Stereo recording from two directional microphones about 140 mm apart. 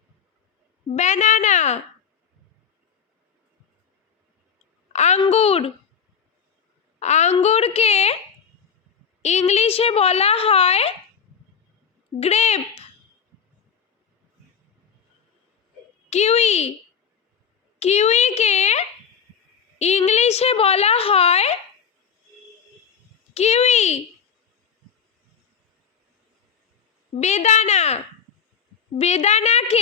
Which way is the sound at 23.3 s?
50° left (ahead or behind).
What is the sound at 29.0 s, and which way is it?
A woman's voice, 50° left (ahead or behind).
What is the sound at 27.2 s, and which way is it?
A woman's voice, 55° left (ahead or behind).